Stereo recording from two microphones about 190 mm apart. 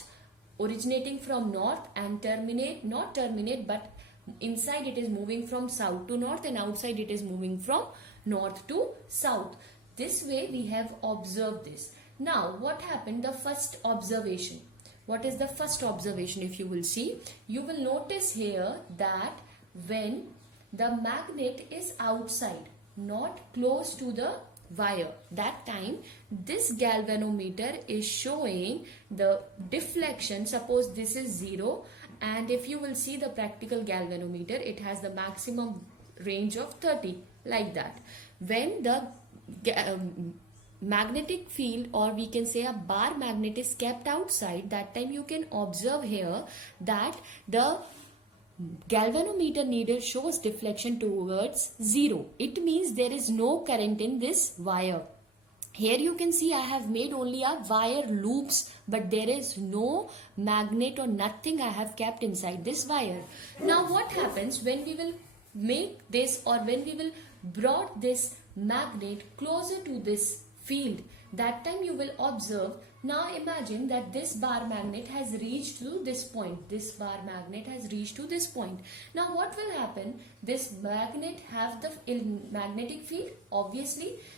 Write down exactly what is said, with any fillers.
originating from north and terminate, not terminate, but inside it is moving from south to north and outside it is moving from north to south. This way we have observed this. Now what happened? The first observation. What is the first observation? If you will see, you will notice here that when the magnet is outside, not close to the wire, that time this galvanometer is showing the deflection. Suppose this is zero, and if you will see the practical galvanometer, it has the maximum range of thirty, like that. When the um, magnetic field, or we can say a bar magnet, is kept outside, that time you can observe here that the galvanometer needle shows deflection towards zero. It means there is no current in this wire. Here you can see I have made only a wire loops, but there is no magnet or nothing I have kept inside this wire. Now what happens when we will make this, or when we will brought this magnet closer to this field? That time you will observe. Now imagine that this bar magnet has reached to this point. This bar magnet has reached to this point. Now what will happen? This magnet have the magnetic field, obviously.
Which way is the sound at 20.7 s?
60° right (ahead or behind).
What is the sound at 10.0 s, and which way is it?
A woman's voice, 60° right (ahead or behind).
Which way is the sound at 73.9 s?
65° right (ahead or behind).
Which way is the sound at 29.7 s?
60° right (ahead or behind).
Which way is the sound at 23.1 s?
60° right (ahead or behind).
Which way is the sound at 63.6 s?
60° right (ahead or behind).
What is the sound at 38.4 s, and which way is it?
A woman's voice, 45° right (ahead or behind).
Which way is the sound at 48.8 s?
30° right (ahead or behind).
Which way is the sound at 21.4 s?
60° right (ahead or behind).